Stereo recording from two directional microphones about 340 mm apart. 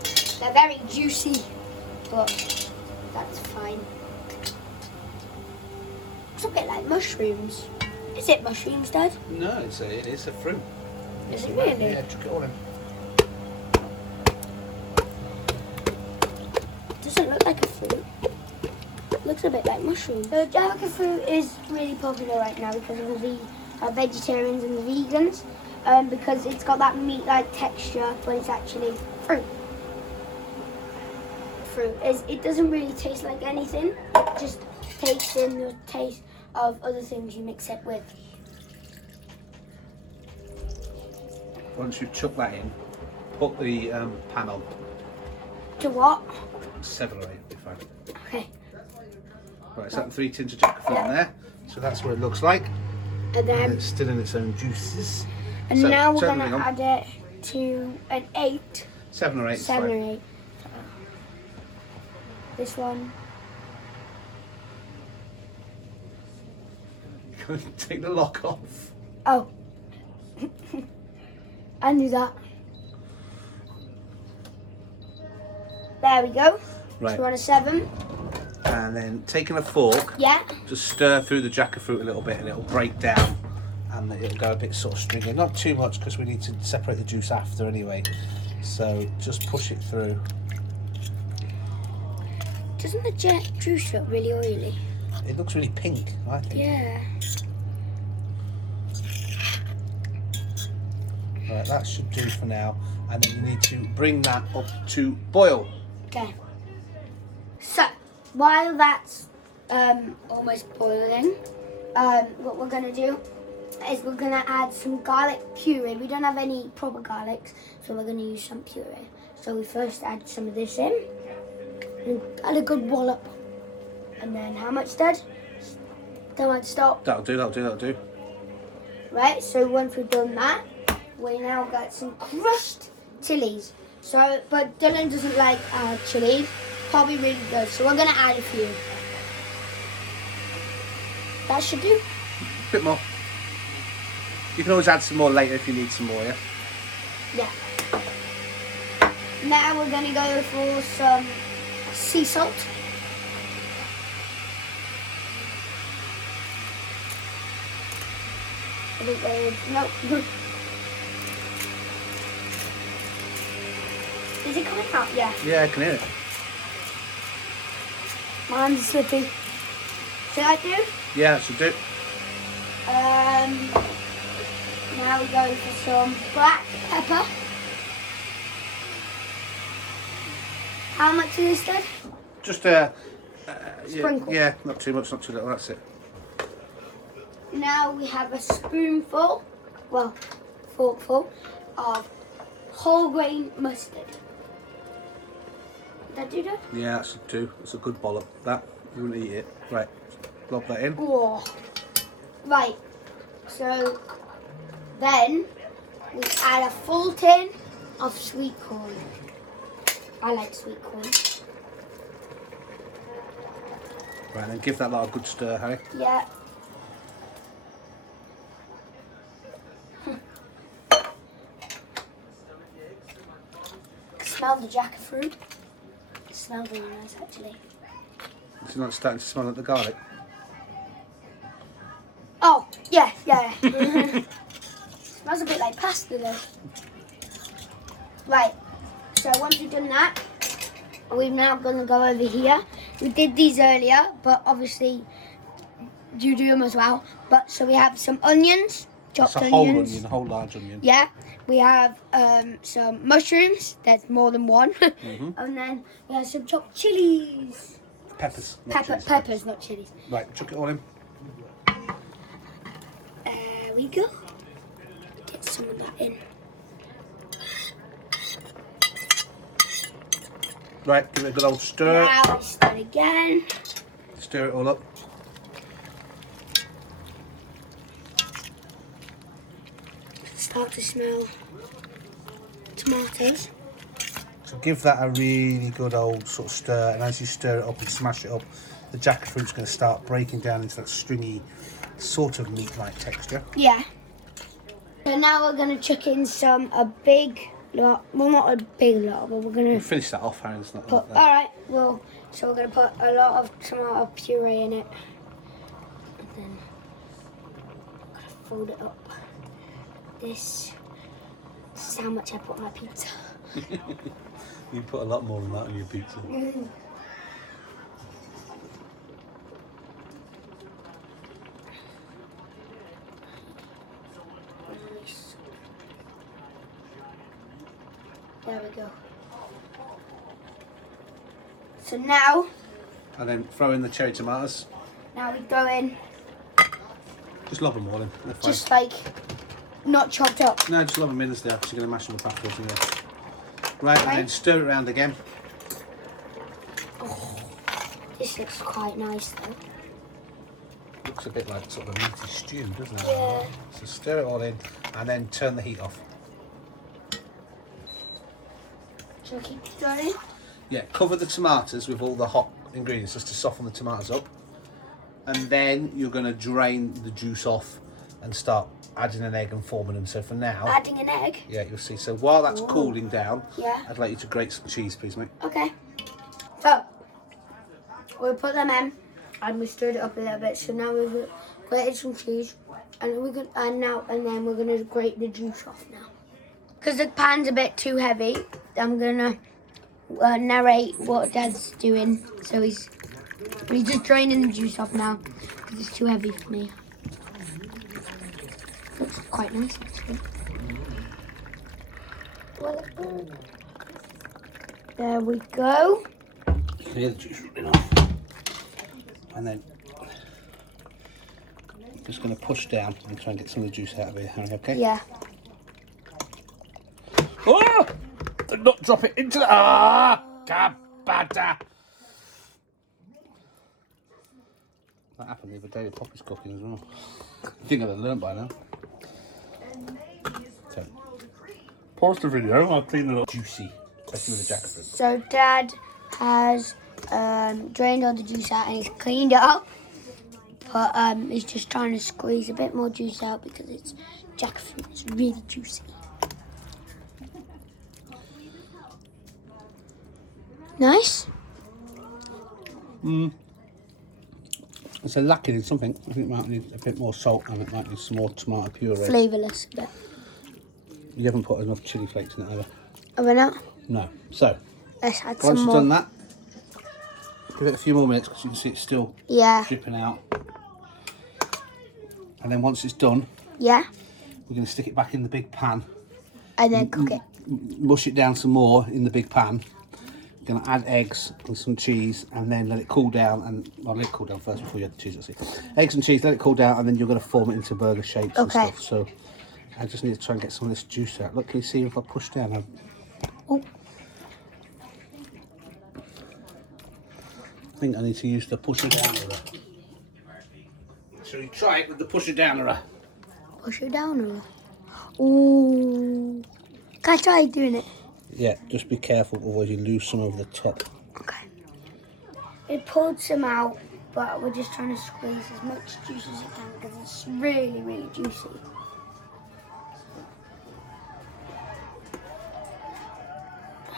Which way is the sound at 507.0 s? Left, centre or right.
Centre.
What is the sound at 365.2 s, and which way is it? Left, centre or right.
Speech, centre.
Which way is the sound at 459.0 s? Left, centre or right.
Centre.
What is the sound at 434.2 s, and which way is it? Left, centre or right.
A child's voice, centre.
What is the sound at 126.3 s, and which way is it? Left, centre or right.
A woman's voice, centre.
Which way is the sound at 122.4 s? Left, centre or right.
Centre.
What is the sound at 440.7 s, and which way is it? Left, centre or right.
A woman's voice, centre.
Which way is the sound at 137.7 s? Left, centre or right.
Centre.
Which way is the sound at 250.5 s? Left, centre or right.
Left.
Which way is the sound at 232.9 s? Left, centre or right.
Centre.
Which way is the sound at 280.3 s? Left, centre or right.
Right.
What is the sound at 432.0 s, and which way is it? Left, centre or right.
Speech, centre.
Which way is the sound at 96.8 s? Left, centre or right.
Left.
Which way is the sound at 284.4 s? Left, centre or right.
Centre.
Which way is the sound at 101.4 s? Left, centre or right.
Centre.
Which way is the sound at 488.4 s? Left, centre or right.
Centre.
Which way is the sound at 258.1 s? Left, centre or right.
Centre.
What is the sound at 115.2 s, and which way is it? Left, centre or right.
Speech, centre.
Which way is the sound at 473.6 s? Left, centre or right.
Centre.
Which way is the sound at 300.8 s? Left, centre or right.
Centre.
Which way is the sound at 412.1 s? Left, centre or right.
Right.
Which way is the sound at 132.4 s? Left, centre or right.
Centre.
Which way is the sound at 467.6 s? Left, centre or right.
Centre.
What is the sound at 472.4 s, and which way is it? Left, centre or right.
Speech, right.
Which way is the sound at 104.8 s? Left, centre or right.
Centre.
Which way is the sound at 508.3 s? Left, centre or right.
Centre.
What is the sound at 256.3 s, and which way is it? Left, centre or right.
A woman's voice, centre.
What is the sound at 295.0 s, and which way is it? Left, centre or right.
A woman's voice, centre.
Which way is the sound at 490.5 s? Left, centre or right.
Centre.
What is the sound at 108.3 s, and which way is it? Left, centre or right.
Speech, centre.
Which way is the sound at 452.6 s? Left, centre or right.
Centre.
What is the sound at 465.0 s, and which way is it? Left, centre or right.
A woman's voice, centre.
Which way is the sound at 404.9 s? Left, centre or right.
Centre.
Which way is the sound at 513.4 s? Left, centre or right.
Centre.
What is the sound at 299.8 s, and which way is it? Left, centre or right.
Speech, centre.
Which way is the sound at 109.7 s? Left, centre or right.
Centre.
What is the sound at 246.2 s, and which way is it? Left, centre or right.
A woman's voice, left.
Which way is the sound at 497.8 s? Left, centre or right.
Centre.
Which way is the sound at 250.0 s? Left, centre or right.
Centre.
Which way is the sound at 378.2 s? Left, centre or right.
Centre.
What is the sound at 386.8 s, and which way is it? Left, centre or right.
A woman's voice, centre.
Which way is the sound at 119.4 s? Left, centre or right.
Centre.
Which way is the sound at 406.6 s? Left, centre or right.
Centre.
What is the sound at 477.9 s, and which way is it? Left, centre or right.
Speech, centre.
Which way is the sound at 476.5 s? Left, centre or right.
Centre.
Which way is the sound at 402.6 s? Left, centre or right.
Centre.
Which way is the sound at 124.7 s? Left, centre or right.
Centre.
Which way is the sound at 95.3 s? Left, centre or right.
Centre.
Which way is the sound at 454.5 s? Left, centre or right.
Centre.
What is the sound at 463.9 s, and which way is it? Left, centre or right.
Speech, centre.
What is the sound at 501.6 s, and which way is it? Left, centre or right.
Speech, right.